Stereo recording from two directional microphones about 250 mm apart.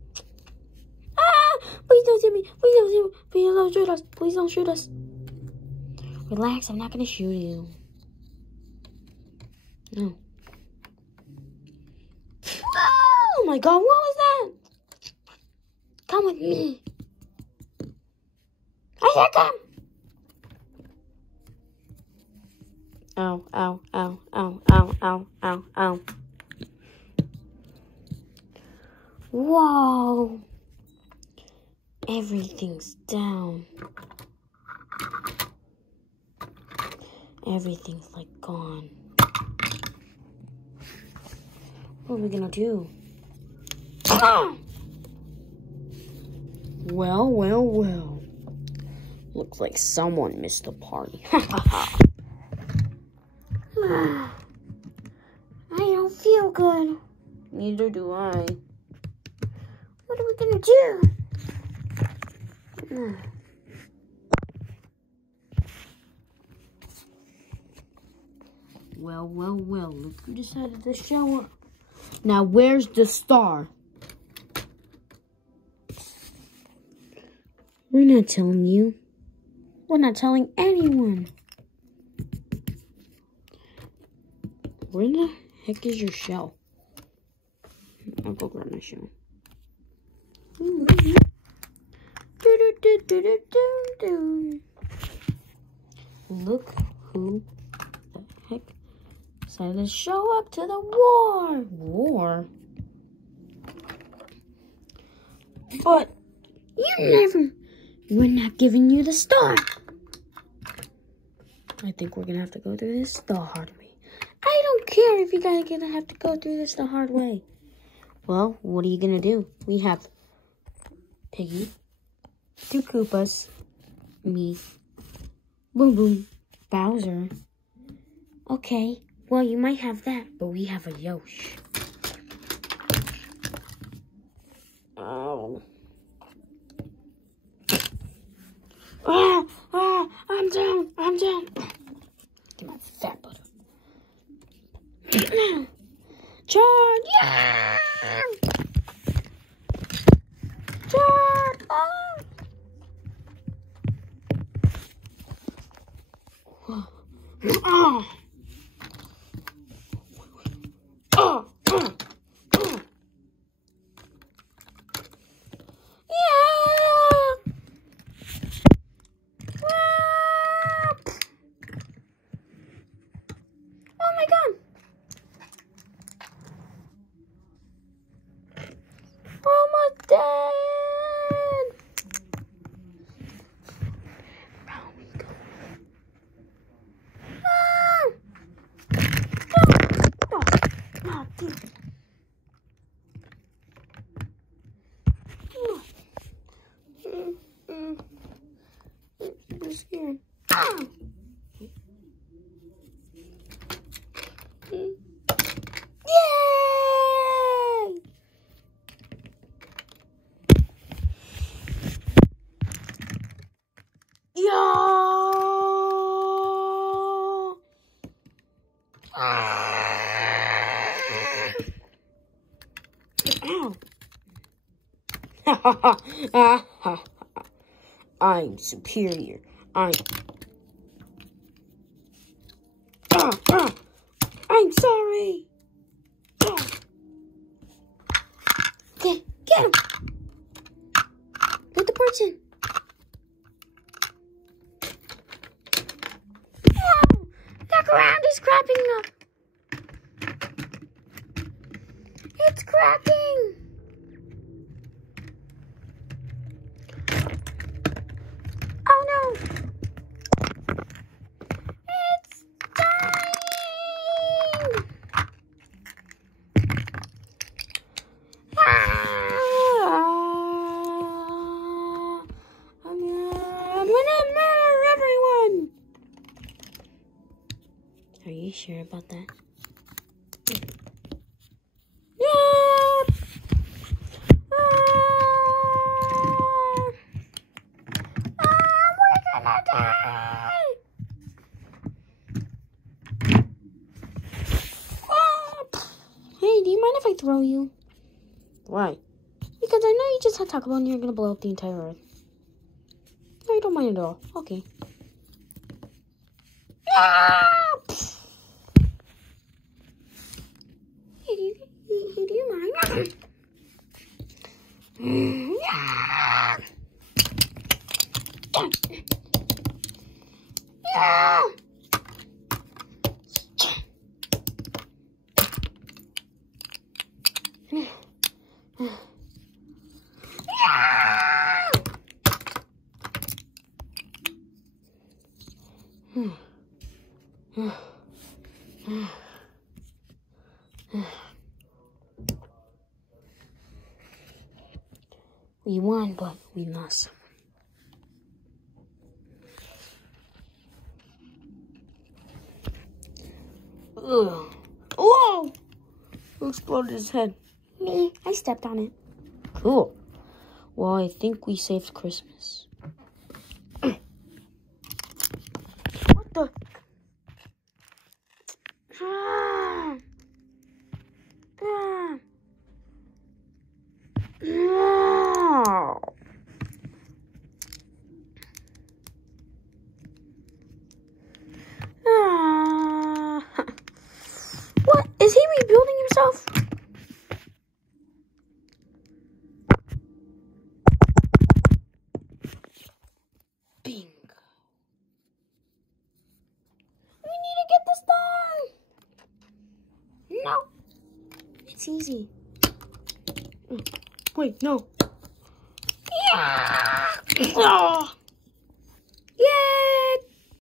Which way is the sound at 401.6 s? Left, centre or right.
Centre.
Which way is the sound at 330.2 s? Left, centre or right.
Centre.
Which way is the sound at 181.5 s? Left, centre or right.
Centre.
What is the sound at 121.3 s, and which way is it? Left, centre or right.
Speech, centre.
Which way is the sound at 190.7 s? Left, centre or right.
Right.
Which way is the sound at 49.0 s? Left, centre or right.
Right.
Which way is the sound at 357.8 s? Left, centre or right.
Centre.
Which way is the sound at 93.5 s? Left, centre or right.
Centre.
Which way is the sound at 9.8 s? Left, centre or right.
Centre.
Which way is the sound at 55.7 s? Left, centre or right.
Centre.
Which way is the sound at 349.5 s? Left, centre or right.
Right.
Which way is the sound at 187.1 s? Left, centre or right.
Centre.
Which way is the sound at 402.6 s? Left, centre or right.
Right.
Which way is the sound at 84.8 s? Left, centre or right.
Centre.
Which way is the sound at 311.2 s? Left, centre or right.
Centre.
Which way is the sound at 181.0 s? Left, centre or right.
Centre.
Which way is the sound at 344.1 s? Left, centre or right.
Right.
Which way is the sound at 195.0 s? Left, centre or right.
Right.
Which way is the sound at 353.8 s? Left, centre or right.
Centre.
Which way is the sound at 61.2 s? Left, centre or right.
Centre.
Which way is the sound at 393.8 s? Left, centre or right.
Centre.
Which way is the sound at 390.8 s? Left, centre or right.
Centre.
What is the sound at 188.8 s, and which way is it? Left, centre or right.
Scrape, right.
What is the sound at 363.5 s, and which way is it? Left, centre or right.
Throat clearing, centre.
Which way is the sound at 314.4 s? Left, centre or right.
Centre.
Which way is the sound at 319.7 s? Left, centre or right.
Right.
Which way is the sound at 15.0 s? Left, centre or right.
Centre.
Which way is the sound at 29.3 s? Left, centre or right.
Centre.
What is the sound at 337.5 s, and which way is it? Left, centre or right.
Gasp, centre.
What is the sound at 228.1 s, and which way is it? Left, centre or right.
A woman's voice, centre.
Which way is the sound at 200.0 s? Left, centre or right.
Centre.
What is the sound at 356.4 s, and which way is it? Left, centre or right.
Speech, centre.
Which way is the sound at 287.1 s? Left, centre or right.
Right.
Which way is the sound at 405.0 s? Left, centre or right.
Right.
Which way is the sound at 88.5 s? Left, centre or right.
Centre.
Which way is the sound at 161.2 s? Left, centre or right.
Centre.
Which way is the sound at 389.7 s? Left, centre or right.
Centre.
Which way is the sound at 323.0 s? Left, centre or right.
Centre.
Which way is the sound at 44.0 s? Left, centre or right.
Centre.